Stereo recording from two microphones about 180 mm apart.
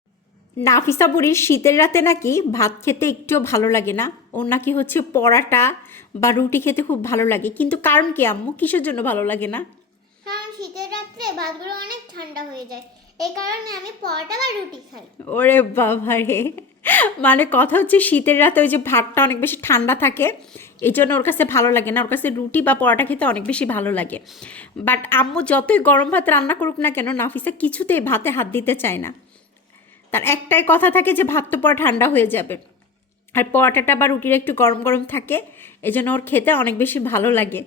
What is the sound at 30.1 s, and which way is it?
Speech, 10° left (ahead or behind).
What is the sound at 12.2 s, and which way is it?
A woman's voice, 25° right (ahead or behind).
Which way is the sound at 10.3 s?
25° right (ahead or behind).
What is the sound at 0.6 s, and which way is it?
A woman's voice, 15° left (ahead or behind).